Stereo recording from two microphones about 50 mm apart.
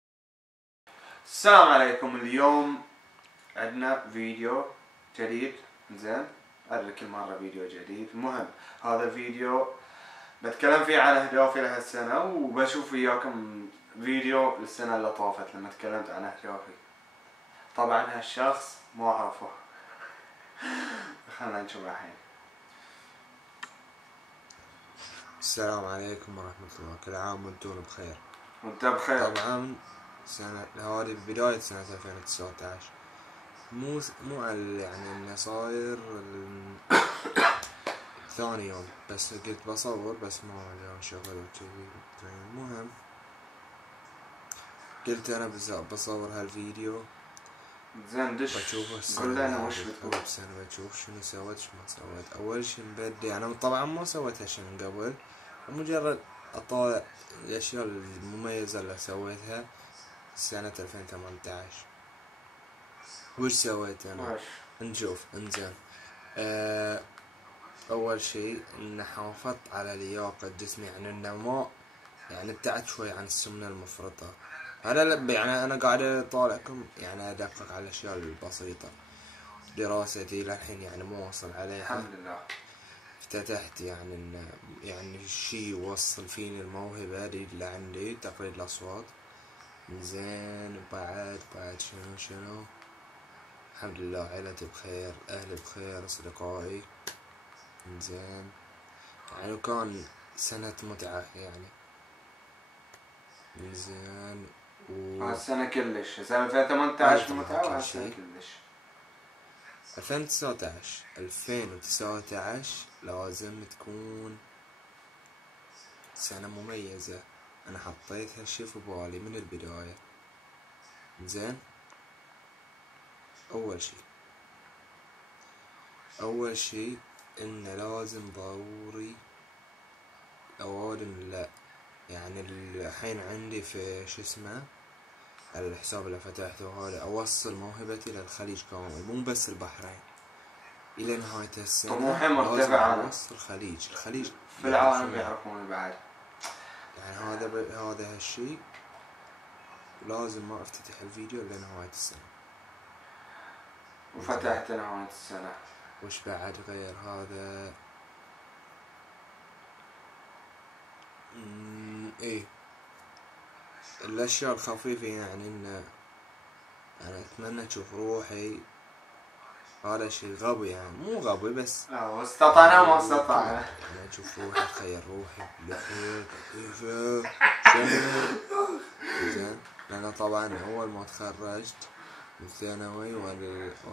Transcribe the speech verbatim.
السلام عليكم. اليوم عندنا فيديو جديد. زين، هذا كل مرة فيديو جديد. المهم هذا الفيديو بتكلم فيه عن اهدافي لهالسنة، وبشوف وياكم فيديو للسنة اللي طافت لما تكلمت عن اهدافي. طبعا هالشخص ما اعرفه. خلنا نشوف الحين. السلام عليكم ورحمة الله، كل عام وانتم بخير. وانت بخير. طبعا سنة هذه بداية سنة ألفين وتسعة عشر، مو مو يعني انه صاير ثاني يوم، بس قلت بصور بس ما اليوم شغل وكذي. المهم قلت انا بصور هالفيديو. زين دش بشوفه السنة وش بتقول بسنة، بشوف شنو سويت شو ما سويت. اول شي نبدي، انا طبعا ما سويت هالشي من قبل، مجرد اطالع الاشياء المميزة اللي سويتها سنة ألفين وثمانية عشر. وش سويت انا؟ نشوف. انزين، أه اول شي ان حافظت على لياقة جسمي، يعني النماء، يعني ابتعدت شوي عن السمنة المفرطة. هذا يعني انا قاعد اطالعكم، يعني ادقق على الاشياء البسيطة. دراستي للحين يعني مو واصل عليها الحمد لله. افتتحت يعني ان يعني شي يوصل فيني الموهبة دي اللي عندي، تقليد الاصوات. زين، بعد بعد شنو شنو الحمد لله، عائلتي بخير، اهلي بخير، اصدقائي. زين، يعني كان سنة متعة يعني. زين، و هالسنة كلش، سنة ألفين وثمانية عشر متعة، وهالسنة كلش ألفين وتسعة عشر. ألفين وتسعة عشر لازم تكون سنة مميزة، انا حطيت هالشي في بالي من البداية. زين، اول شي اول شي ان لازم ضروري اوادم. لا يعني الحين عندي في شو اسمه على الحساب اللي فتحته هذا، اوصل موهبتي للخليج كامل، مو بس البحرين، الى نهاية السنة. طموحي مرتفع، اوصل الخليج الخليج في العالم يعرفوني بعد. يعني هذا ب... هذا هالشي لازم ما افتتح الفيديو لنهاية السنة. وفتحت نهاية السنة. وش بعد غير هذا؟ امم ايه الاشياء الخفيفة، يعني ان انا اتمنى تشوف روحي. هذا شي غبي، يعني مو غبي بس لا استطعنا ما استطعنا. يعني اشوف روحي، تخيل روحي لفيت لفيت زين. لأن طبعا أول ما تخرجت من الثانوي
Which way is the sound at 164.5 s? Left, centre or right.
Right.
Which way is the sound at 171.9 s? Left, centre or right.
Centre.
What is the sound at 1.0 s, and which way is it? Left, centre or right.
Speech, centre.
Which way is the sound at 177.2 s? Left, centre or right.
Centre.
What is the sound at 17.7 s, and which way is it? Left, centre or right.
Speech, centre.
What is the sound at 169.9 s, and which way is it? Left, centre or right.
Speech, right.